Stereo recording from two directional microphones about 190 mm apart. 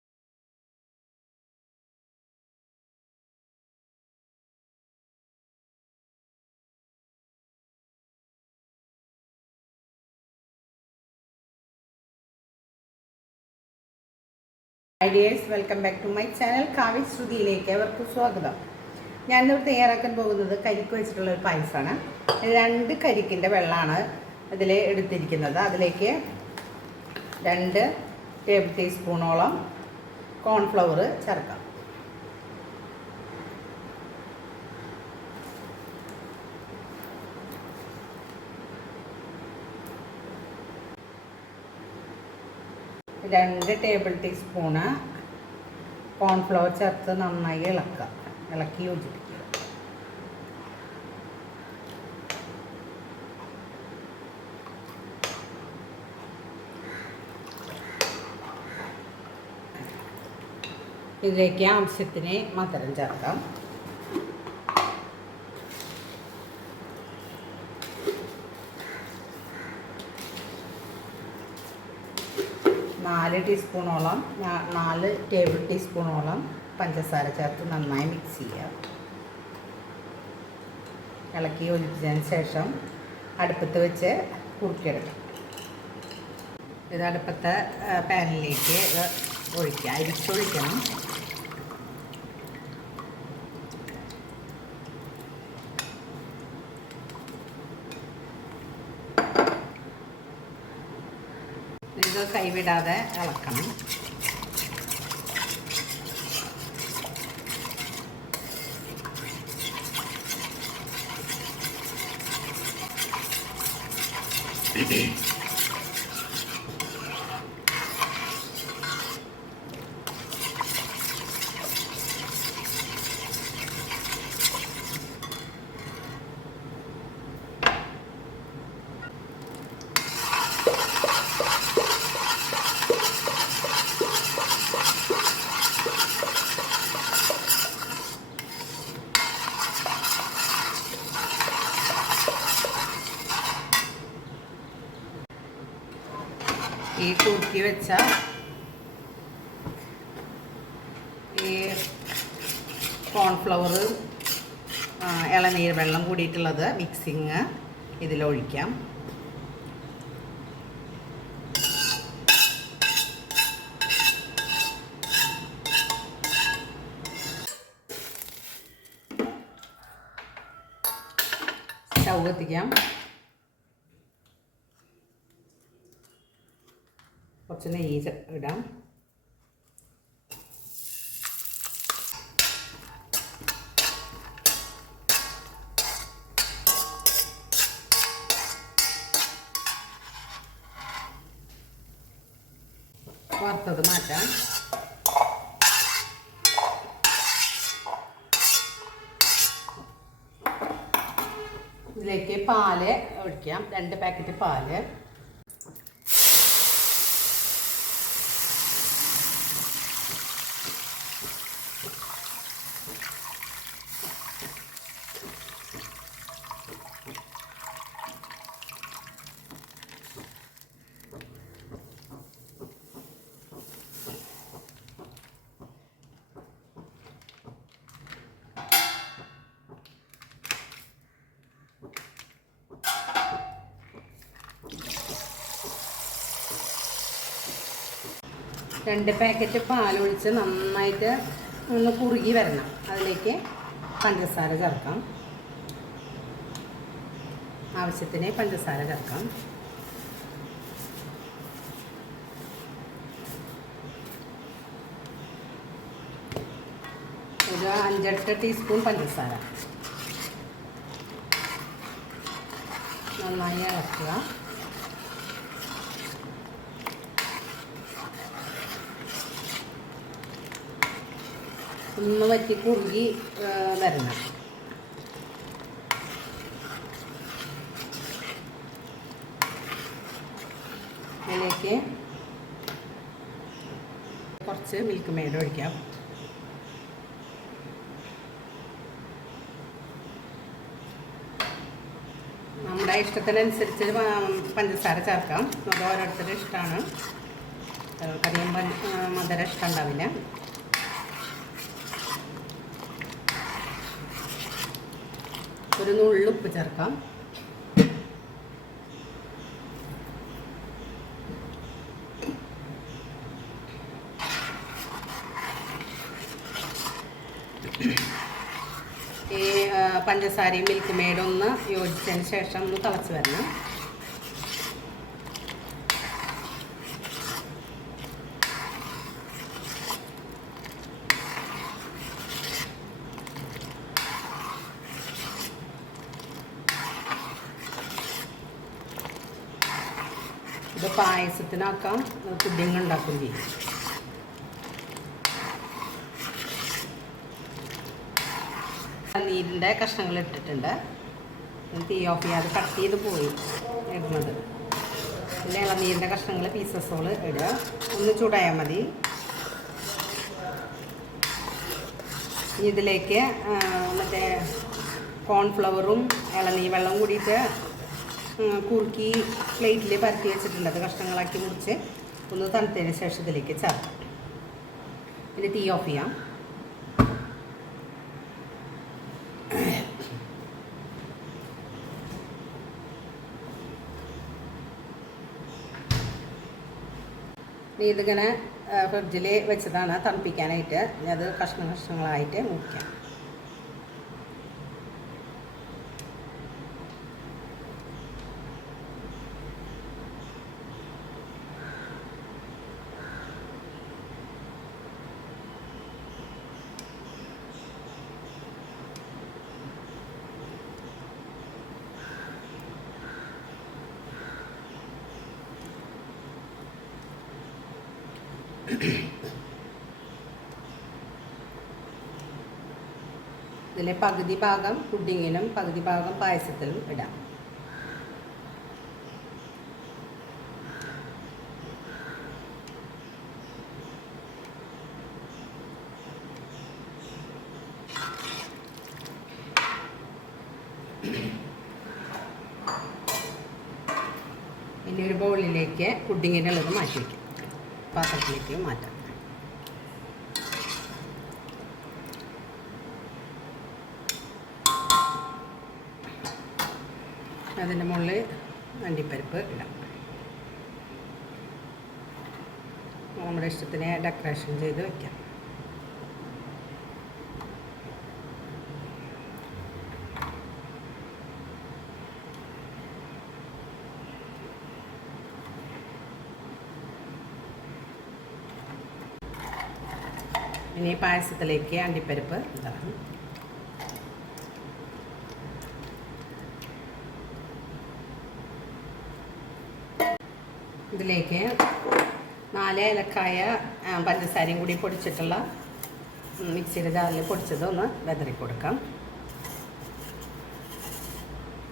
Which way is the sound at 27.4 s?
15° right (ahead or behind).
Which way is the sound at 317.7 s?
Centre (ahead or behind).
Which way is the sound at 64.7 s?
15° left (ahead or behind).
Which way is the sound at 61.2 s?
30° right (ahead or behind).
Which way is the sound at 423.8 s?
20° right (ahead or behind).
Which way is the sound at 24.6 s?
5° right (ahead or behind).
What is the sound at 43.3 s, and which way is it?
A woman's voice, 15° right (ahead or behind).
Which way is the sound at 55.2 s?
5° right (ahead or behind).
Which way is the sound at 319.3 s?
Centre (ahead or behind).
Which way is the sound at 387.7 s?
20° right (ahead or behind).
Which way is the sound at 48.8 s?
15° right (ahead or behind).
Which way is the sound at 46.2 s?
15° right (ahead or behind).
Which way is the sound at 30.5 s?
20° right (ahead or behind).